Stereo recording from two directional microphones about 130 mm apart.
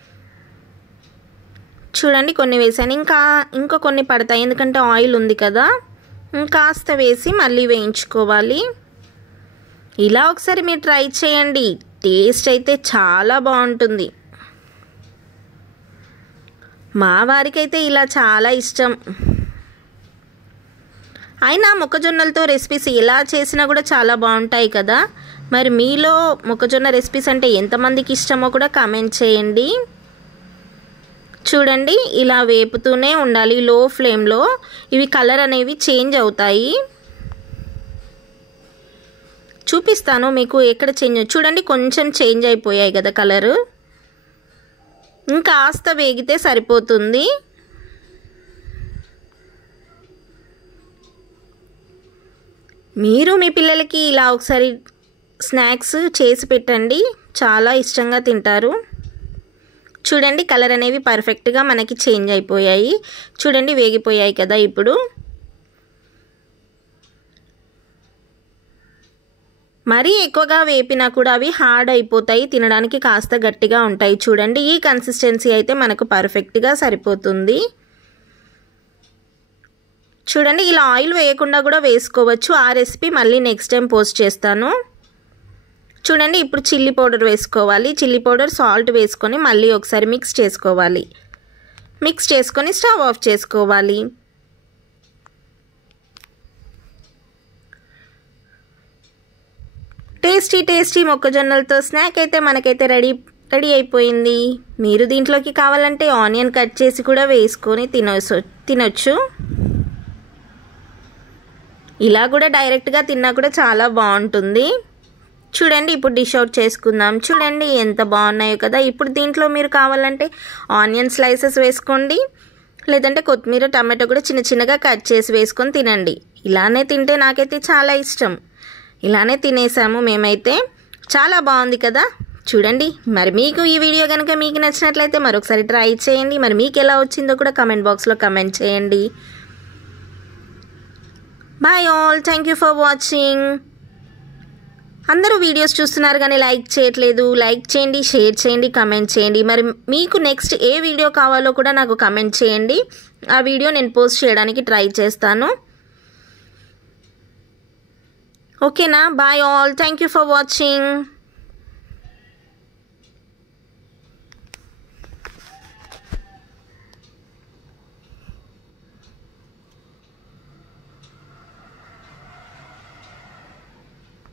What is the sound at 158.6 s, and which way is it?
A woman's voice, 40° right (ahead or behind).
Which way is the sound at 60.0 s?
30° right (ahead or behind).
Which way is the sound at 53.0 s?
35° right (ahead or behind).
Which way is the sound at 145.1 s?
25° right (ahead or behind).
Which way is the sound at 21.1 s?
35° right (ahead or behind).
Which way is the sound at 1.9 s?
35° right (ahead or behind).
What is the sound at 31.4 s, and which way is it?
Speech, 35° right (ahead or behind).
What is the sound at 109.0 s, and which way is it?
Speech, 30° right (ahead or behind).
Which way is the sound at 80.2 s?
35° right (ahead or behind).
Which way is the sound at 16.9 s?
35° right (ahead or behind).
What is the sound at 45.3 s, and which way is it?
Speech, 35° right (ahead or behind).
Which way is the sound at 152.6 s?
30° right (ahead or behind).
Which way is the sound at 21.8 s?
25° right (ahead or behind).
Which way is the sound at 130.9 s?
30° right (ahead or behind).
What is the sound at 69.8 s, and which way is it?
A woman's voice, 40° right (ahead or behind).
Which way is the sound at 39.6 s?
35° right (ahead or behind).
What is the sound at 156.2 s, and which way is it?
Boat, 20° right (ahead or behind).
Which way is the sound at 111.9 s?
40° right (ahead or behind).